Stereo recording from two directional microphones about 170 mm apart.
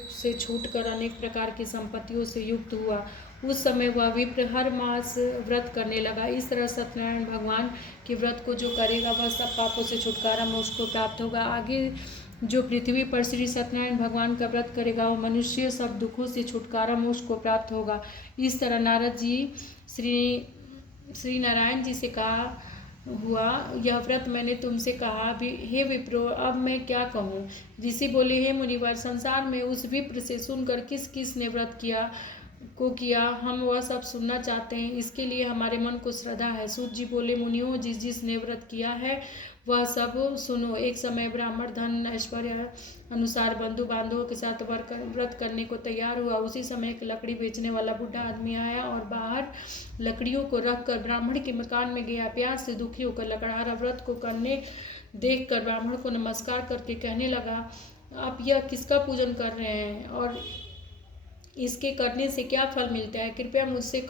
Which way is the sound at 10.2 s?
35° left (ahead or behind).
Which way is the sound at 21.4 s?
50° left (ahead or behind).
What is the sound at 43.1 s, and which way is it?
A woman's voice, 50° left (ahead or behind).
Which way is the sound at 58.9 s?
50° left (ahead or behind).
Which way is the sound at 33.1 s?
45° left (ahead or behind).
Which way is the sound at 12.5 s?
40° left (ahead or behind).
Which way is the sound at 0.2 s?
50° left (ahead or behind).